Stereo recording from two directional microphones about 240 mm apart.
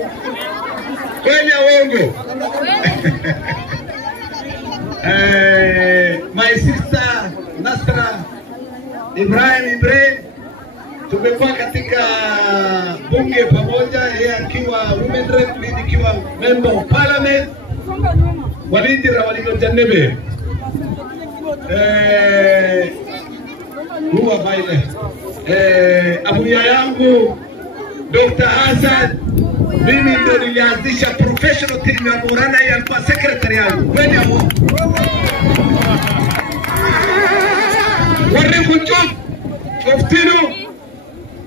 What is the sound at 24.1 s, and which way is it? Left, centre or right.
Speech, right.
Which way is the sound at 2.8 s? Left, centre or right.
Right.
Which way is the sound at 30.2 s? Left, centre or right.
Right.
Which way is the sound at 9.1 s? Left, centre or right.
Right.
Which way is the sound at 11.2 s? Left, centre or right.
Right.